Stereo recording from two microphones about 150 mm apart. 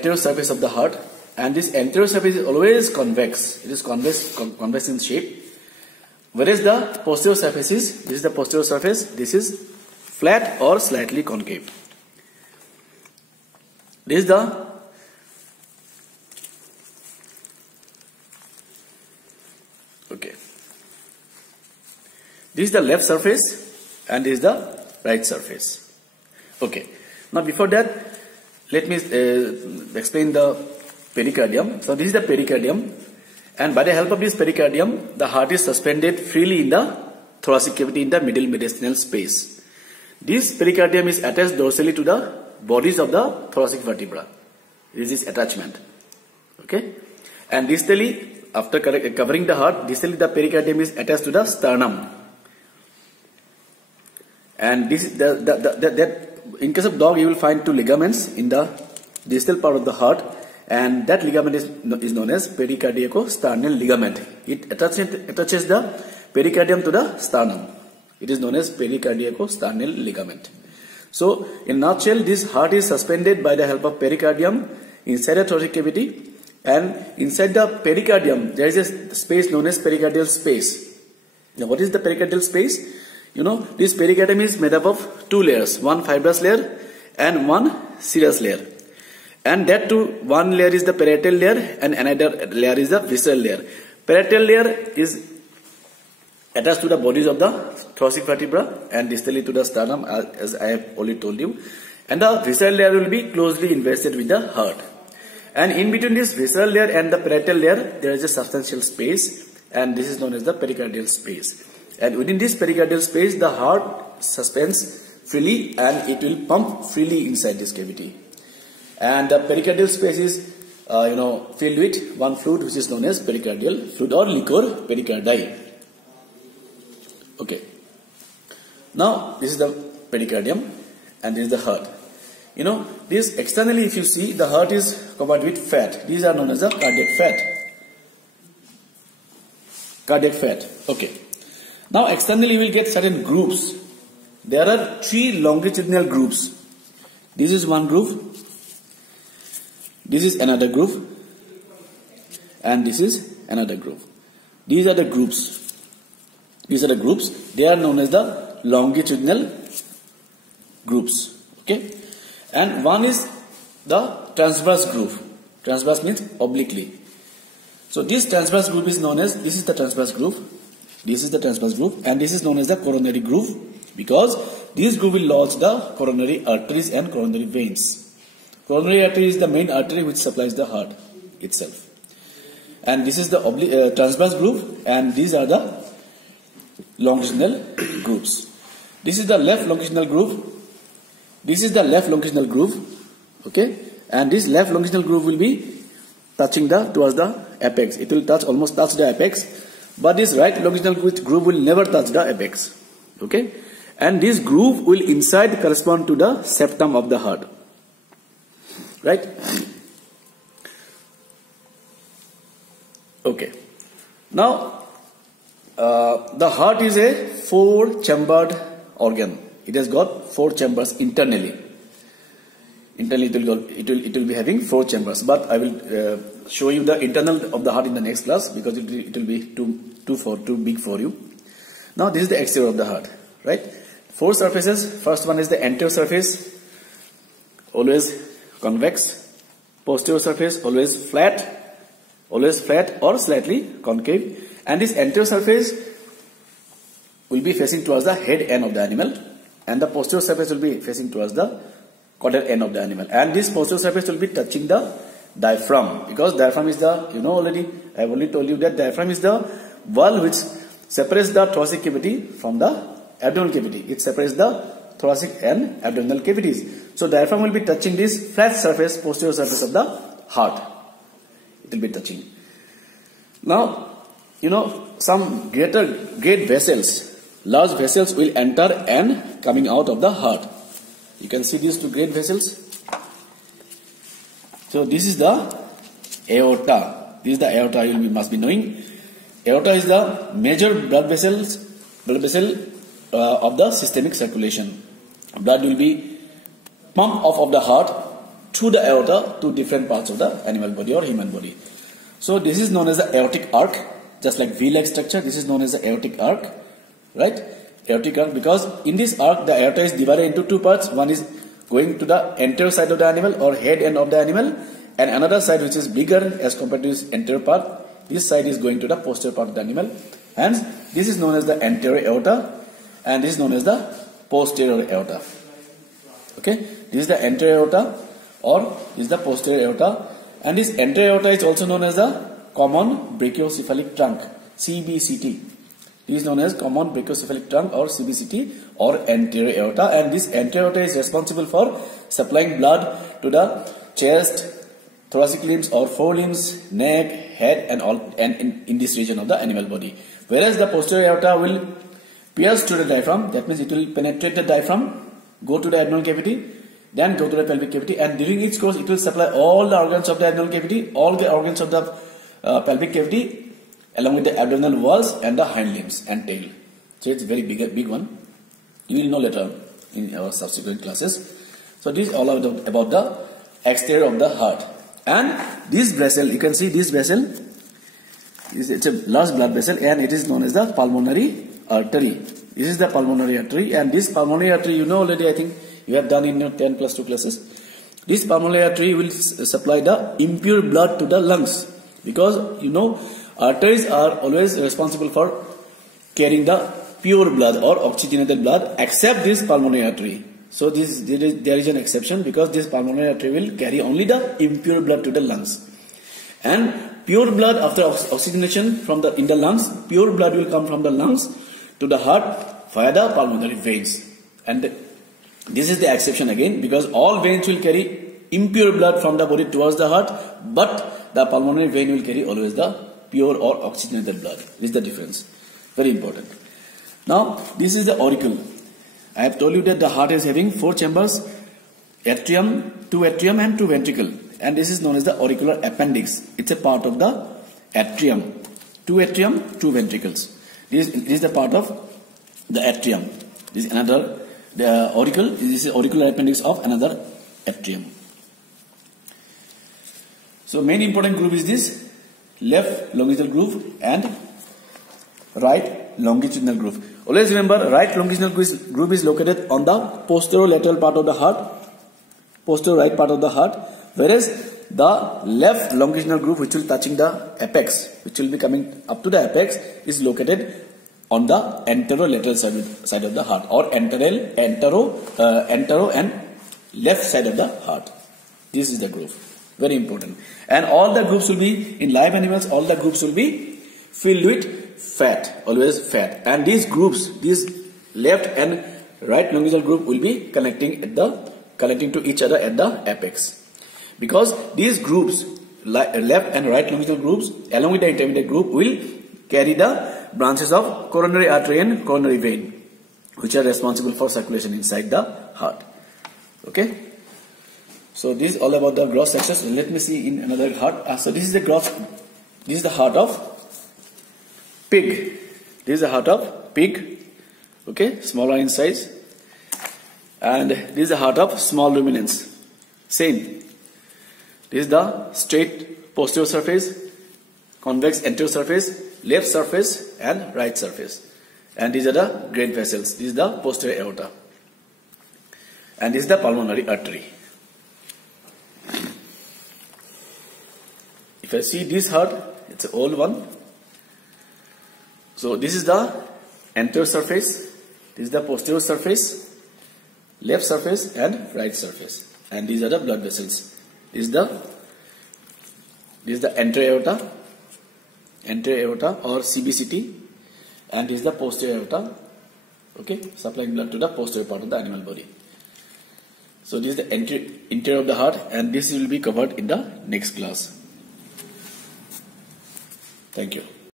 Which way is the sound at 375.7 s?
20° right (ahead or behind).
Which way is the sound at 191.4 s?
40° right (ahead or behind).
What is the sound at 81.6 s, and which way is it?
A man's voice, 20° right (ahead or behind).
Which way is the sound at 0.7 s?
10° right (ahead or behind).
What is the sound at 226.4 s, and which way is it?
A man's voice, 10° right (ahead or behind).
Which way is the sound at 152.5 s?
30° right (ahead or behind).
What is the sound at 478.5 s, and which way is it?
A man's voice, 40° left (ahead or behind).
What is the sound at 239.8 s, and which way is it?
A man's voice, 10° right (ahead or behind).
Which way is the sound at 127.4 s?
35° right (ahead or behind).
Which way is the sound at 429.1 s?
65° right (ahead or behind).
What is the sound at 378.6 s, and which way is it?
Speech, 25° right (ahead or behind).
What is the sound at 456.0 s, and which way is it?
Speech, 15° right (ahead or behind).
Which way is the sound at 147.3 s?
35° right (ahead or behind).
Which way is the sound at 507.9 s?
45° right (ahead or behind).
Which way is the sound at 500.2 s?
15° right (ahead or behind).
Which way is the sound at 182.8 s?
40° right (ahead or behind).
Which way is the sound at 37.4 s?
Centre (ahead or behind).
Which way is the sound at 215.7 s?
25° right (ahead or behind).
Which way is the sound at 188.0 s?
45° right (ahead or behind).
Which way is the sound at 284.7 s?
55° right (ahead or behind).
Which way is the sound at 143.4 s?
40° right (ahead or behind).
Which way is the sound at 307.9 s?
40° right (ahead or behind).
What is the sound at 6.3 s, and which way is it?
Speech, 15° right (ahead or behind).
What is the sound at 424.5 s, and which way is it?
Speech, 35° right (ahead or behind).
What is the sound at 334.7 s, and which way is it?
Speech, 40° right (ahead or behind).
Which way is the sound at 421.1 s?
40° right (ahead or behind).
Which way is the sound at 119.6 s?
30° right (ahead or behind).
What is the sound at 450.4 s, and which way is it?
A man's voice, 60° right (ahead or behind).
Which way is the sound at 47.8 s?
5° right (ahead or behind).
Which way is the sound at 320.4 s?
25° right (ahead or behind).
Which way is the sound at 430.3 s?
65° right (ahead or behind).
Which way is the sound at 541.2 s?
10° right (ahead or behind).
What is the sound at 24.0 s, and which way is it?
A man's voice, centre (ahead or behind).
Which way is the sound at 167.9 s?
40° right (ahead or behind).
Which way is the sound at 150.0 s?
35° right (ahead or behind).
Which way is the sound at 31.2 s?
15° right (ahead or behind).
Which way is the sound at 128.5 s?
30° right (ahead or behind).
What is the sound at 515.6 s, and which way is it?
A man's voice, 5° right (ahead or behind).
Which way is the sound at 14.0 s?
Centre (ahead or behind).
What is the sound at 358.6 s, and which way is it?
A man's voice, 40° right (ahead or behind).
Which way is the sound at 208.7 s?
20° right (ahead or behind).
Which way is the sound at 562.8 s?
40° right (ahead or behind).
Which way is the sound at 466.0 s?
20° left (ahead or behind).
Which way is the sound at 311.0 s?
35° right (ahead or behind).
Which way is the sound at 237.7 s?
15° right (ahead or behind).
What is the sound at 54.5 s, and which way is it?
A man's voice, 10° right (ahead or behind).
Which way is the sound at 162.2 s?
40° right (ahead or behind).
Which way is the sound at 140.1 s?
25° right (ahead or behind).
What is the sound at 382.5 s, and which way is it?
A man's voice, 25° right (ahead or behind).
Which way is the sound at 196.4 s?
20° right (ahead or behind).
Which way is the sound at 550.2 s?
25° right (ahead or behind).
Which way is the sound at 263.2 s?
20° right (ahead or behind).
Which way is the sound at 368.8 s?
40° right (ahead or behind).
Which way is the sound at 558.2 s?
20° right (ahead or behind).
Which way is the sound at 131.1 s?
20° right (ahead or behind).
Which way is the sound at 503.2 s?
15° right (ahead or behind).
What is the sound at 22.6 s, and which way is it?
Speech, 10° left (ahead or behind).